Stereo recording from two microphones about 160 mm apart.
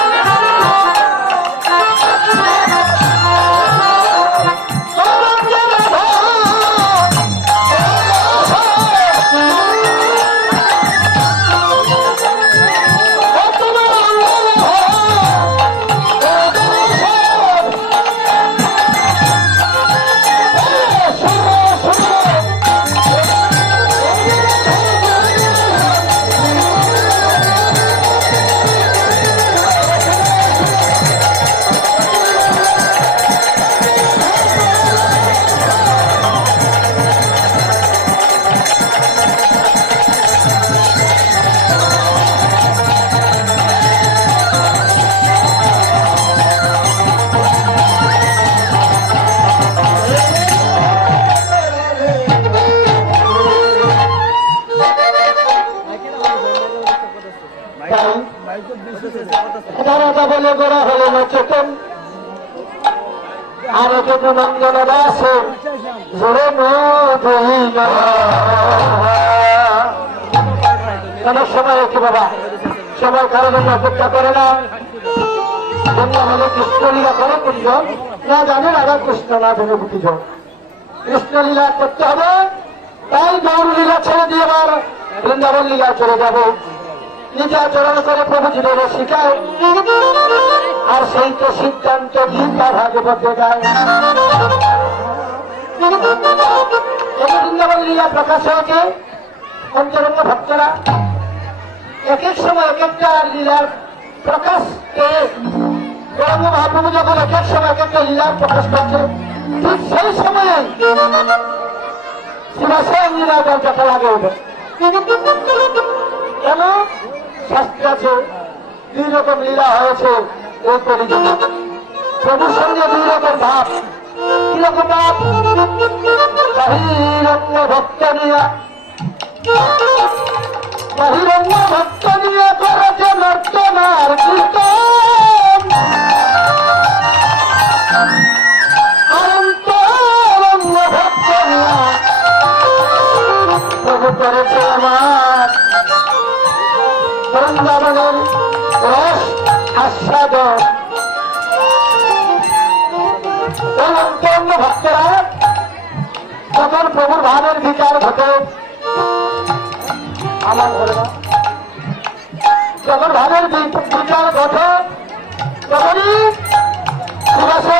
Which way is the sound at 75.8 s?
20° right (ahead or behind).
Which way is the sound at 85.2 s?
20° right (ahead or behind).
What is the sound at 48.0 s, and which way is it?
Music, 45° right (ahead or behind).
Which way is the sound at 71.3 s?
30° right (ahead or behind).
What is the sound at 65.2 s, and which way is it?
Mantra, 30° right (ahead or behind).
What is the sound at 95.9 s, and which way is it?
Music, 20° right (ahead or behind).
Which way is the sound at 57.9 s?
45° right (ahead or behind).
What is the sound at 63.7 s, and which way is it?
A man's voice, 35° right (ahead or behind).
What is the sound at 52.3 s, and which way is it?
Music, 90° right.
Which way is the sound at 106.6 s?
25° right (ahead or behind).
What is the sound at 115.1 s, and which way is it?
Speech, 25° right (ahead or behind).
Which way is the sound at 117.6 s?
25° right (ahead or behind).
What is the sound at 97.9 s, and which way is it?
Speech, 25° right (ahead or behind).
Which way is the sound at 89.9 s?
25° right (ahead or behind).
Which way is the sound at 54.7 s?
75° right (ahead or behind).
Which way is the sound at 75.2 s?
Centre (ahead or behind).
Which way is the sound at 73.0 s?
25° right (ahead or behind).